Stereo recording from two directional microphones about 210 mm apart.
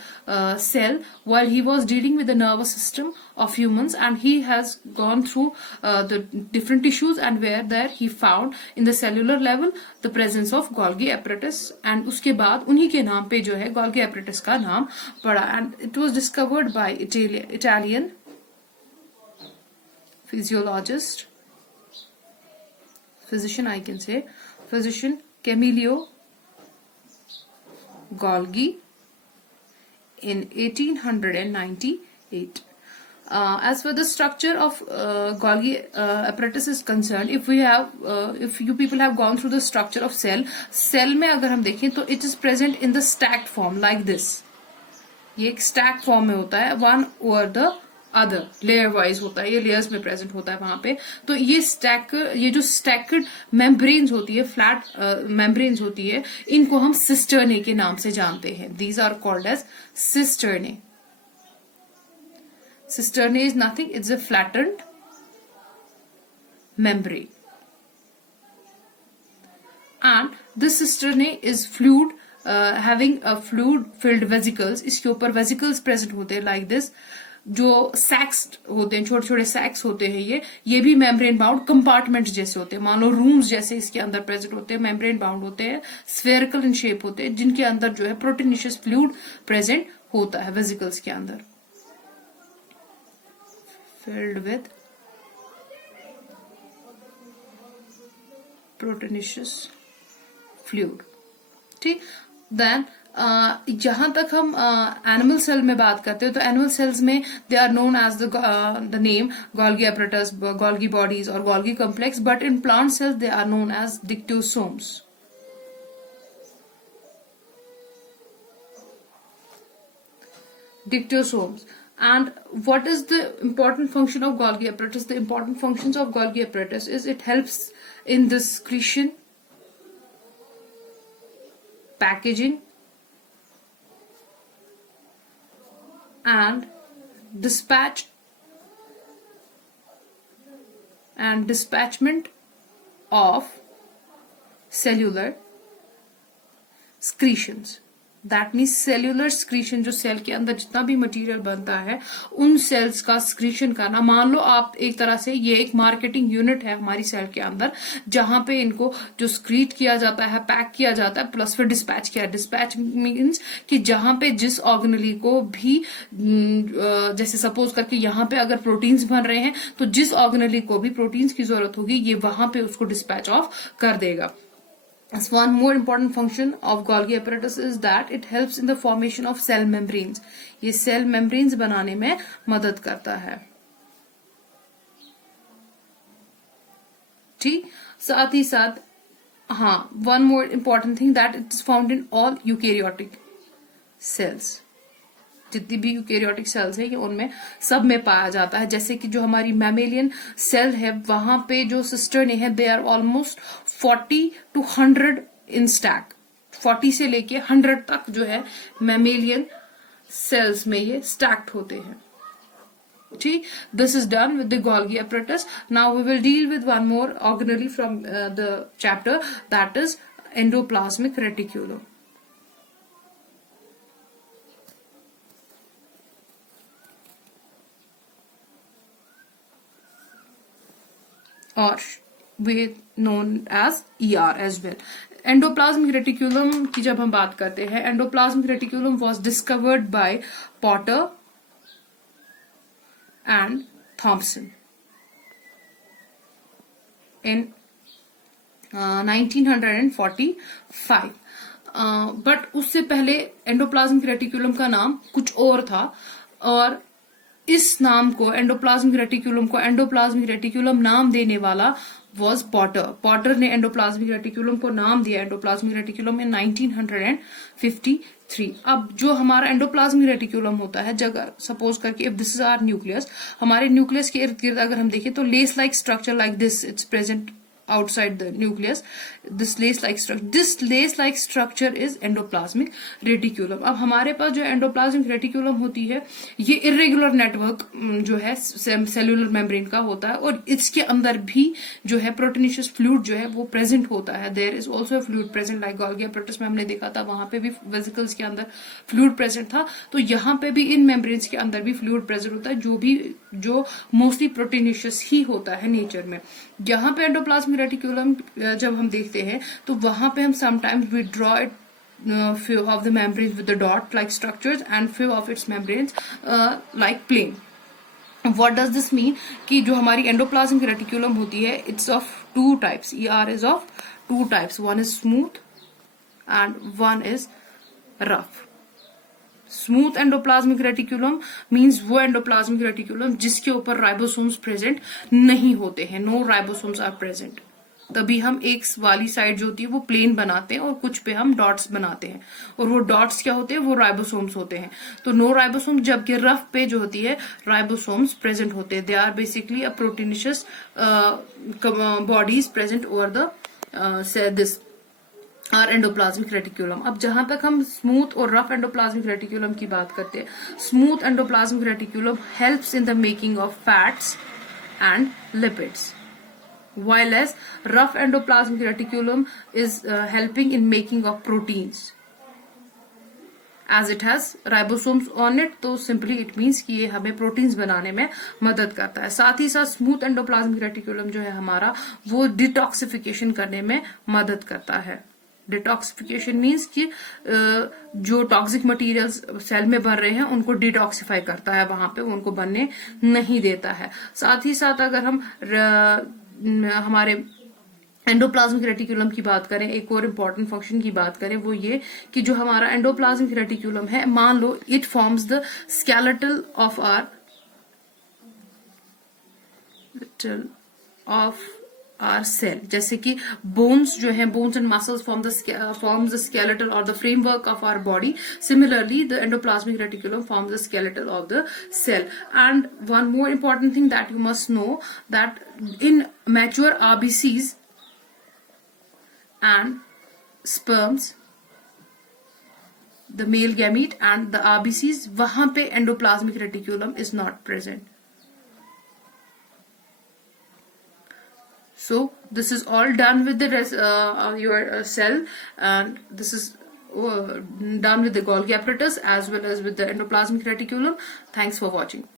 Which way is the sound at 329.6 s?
55° left (ahead or behind).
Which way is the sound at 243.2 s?
50° left (ahead or behind).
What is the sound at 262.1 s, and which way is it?
A woman's voice, 55° left (ahead or behind).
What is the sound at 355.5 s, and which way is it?
Speech, 60° left (ahead or behind).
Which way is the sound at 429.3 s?
60° left (ahead or behind).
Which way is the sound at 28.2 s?
50° left (ahead or behind).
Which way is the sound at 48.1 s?
60° left (ahead or behind).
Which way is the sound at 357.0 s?
55° left (ahead or behind).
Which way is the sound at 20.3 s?
55° left (ahead or behind).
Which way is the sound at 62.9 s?
55° left (ahead or behind).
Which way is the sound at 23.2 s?
55° left (ahead or behind).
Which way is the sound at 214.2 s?
55° left (ahead or behind).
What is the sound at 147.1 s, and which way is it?
A woman's voice, 55° left (ahead or behind).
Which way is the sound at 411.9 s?
50° left (ahead or behind).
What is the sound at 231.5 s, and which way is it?
A woman's voice, 50° left (ahead or behind).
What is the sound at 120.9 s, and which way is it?
Speech, 50° left (ahead or behind).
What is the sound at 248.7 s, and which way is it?
Speech, 50° left (ahead or behind).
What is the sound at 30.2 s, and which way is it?
Speech, 50° left (ahead or behind).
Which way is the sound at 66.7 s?
55° left (ahead or behind).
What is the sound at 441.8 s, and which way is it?
Speech, 55° left (ahead or behind).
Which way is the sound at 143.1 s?
50° left (ahead or behind).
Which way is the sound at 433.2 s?
60° left (ahead or behind).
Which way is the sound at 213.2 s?
55° left (ahead or behind).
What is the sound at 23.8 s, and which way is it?
Speech, 55° left (ahead or behind).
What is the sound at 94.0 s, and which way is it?
A woman's voice, 55° left (ahead or behind).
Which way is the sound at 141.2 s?
55° left (ahead or behind).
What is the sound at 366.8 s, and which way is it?
Speech, 50° left (ahead or behind).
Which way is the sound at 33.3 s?
50° left (ahead or behind).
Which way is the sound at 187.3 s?
50° left (ahead or behind).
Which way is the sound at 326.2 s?
55° left (ahead or behind).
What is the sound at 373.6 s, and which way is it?
Speech, 55° left (ahead or behind).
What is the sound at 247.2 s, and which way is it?
A woman's voice, 50° left (ahead or behind).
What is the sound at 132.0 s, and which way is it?
Speech, 50° left (ahead or behind).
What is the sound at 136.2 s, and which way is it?
A woman's voice, 50° left (ahead or behind).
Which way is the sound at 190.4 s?
50° left (ahead or behind).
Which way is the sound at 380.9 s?
55° left (ahead or behind).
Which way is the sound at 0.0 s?
60° left (ahead or behind).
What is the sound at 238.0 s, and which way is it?
Speech, 60° left (ahead or behind).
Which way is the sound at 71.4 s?
60° left (ahead or behind).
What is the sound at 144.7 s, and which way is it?
A woman's voice, 55° left (ahead or behind).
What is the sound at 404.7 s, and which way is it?
Speech, 55° left (ahead or behind).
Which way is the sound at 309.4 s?
55° left (ahead or behind).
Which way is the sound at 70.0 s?
55° left (ahead or behind).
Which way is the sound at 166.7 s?
55° left (ahead or behind).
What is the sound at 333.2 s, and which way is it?
Speech, 60° left (ahead or behind).